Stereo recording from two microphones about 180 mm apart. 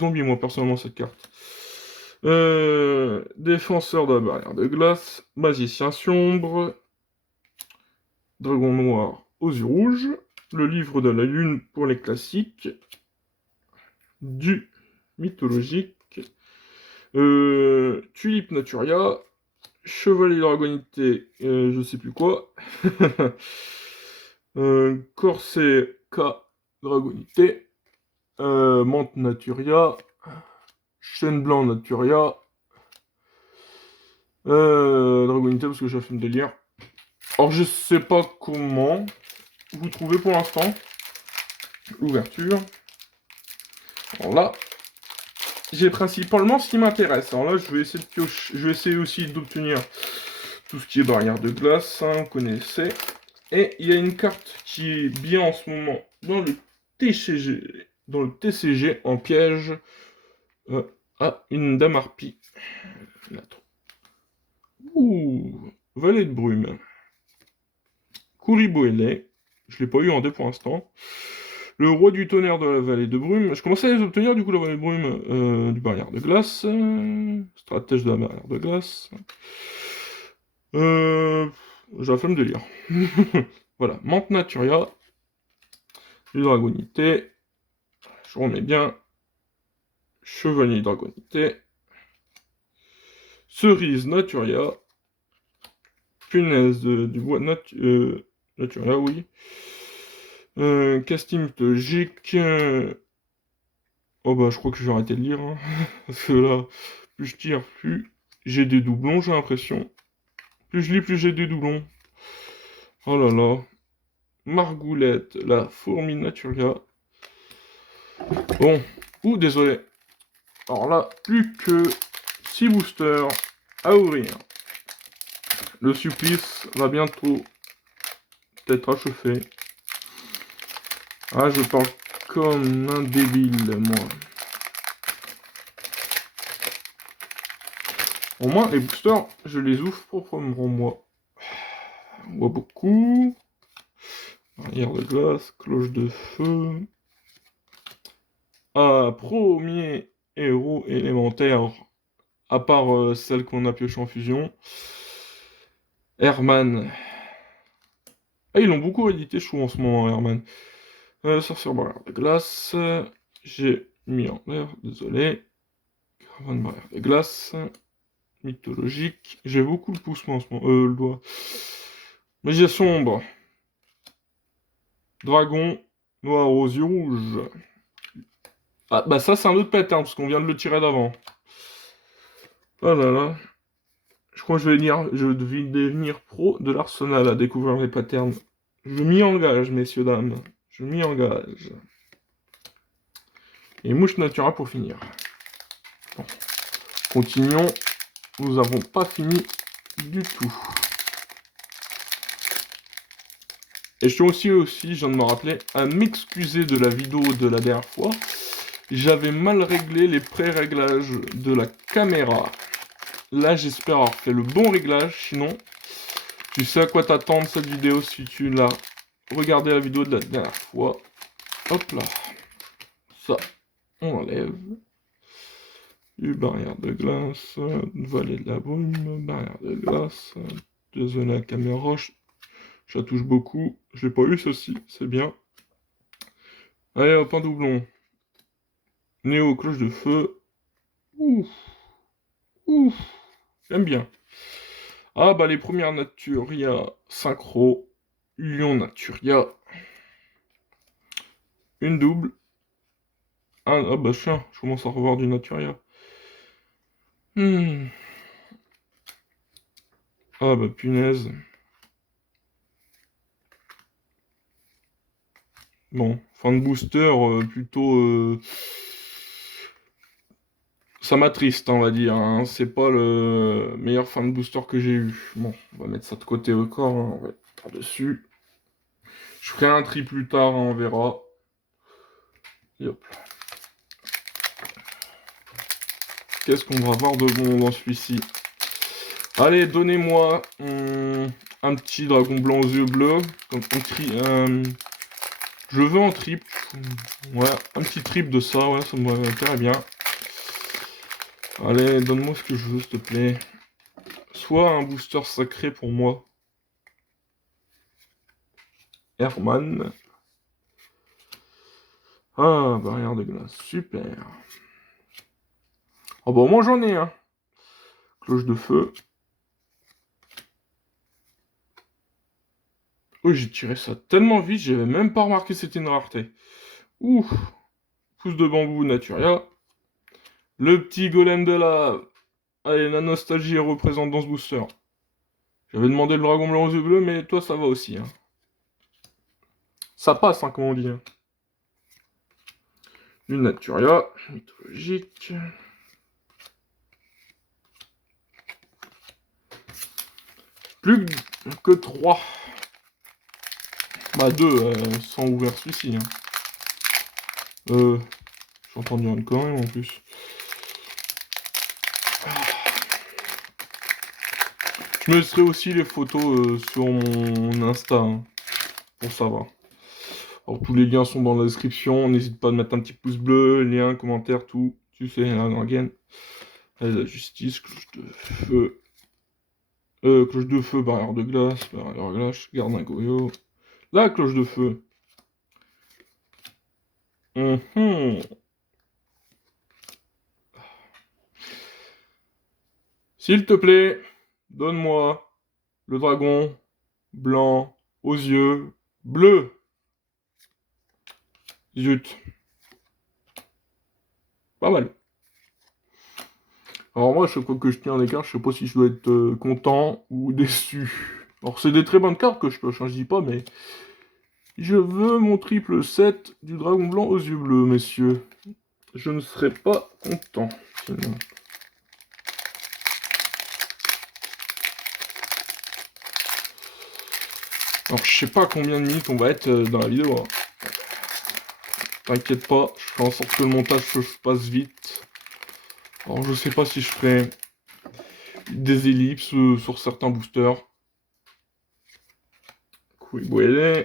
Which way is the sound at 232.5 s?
65° left (ahead or behind).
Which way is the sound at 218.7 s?
5° left (ahead or behind).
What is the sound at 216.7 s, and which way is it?
Speech, 45° left (ahead or behind).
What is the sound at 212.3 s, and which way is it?
Crumpling, 10° left (ahead or behind).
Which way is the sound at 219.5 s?
50° left (ahead or behind).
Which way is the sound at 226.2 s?
55° left (ahead or behind).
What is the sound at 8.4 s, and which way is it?
Speech, 35° left (ahead or behind).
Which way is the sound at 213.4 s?
45° left (ahead or behind).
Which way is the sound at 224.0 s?
55° left (ahead or behind).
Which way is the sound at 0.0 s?
50° left (ahead or behind).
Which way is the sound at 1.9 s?
35° left (ahead or behind).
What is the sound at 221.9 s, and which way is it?
Speech, 40° left (ahead or behind).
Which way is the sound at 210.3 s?
50° left (ahead or behind).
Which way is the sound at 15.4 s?
35° left (ahead or behind).